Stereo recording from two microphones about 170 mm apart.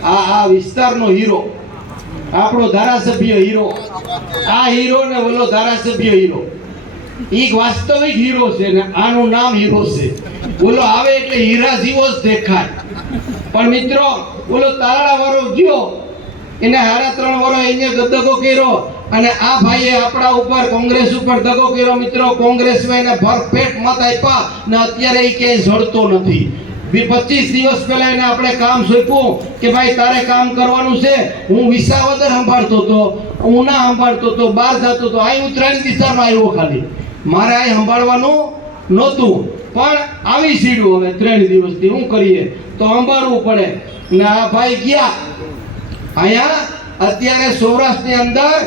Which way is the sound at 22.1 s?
60° right (ahead or behind).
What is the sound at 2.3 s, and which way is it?
A man's voice, 60° right (ahead or behind).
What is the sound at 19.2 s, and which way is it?
A man's voice, 65° right (ahead or behind).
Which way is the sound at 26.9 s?
60° right (ahead or behind).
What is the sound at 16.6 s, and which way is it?
A man's voice, 60° right (ahead or behind).